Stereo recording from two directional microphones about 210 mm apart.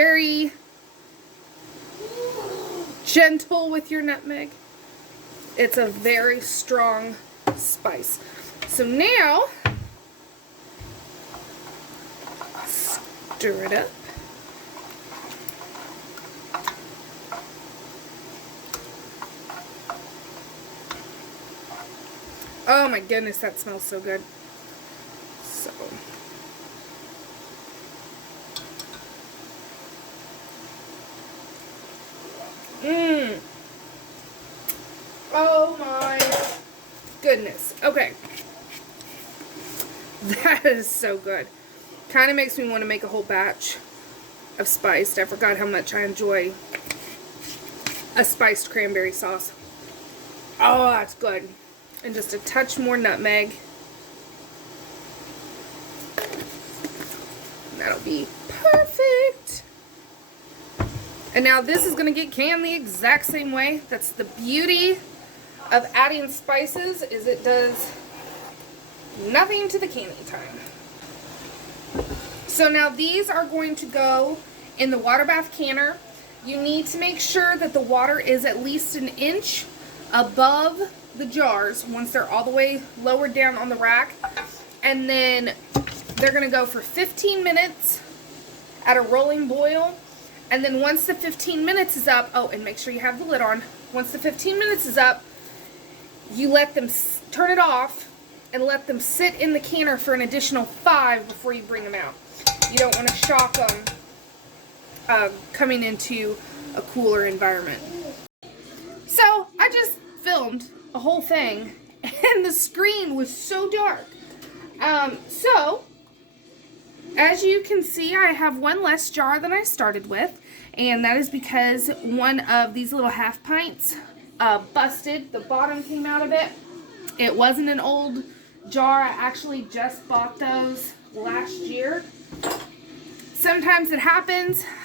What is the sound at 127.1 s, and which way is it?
Speech, 40° right (ahead or behind).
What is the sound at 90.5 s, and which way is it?
A woman's voice, 55° right (ahead or behind).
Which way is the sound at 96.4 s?
60° right (ahead or behind).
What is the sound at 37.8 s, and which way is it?
A woman's voice, 50° right (ahead or behind).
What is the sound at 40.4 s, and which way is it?
A woman's voice, 50° right (ahead or behind).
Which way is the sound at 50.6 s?
45° right (ahead or behind).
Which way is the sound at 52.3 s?
55° right (ahead or behind).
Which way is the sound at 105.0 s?
60° right (ahead or behind).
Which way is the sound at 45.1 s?
50° right (ahead or behind).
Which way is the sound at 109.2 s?
40° right (ahead or behind).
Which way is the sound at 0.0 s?
55° right (ahead or behind).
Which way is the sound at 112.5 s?
55° right (ahead or behind).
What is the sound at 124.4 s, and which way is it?
A woman's voice, 60° right (ahead or behind).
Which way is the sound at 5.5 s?
55° right (ahead or behind).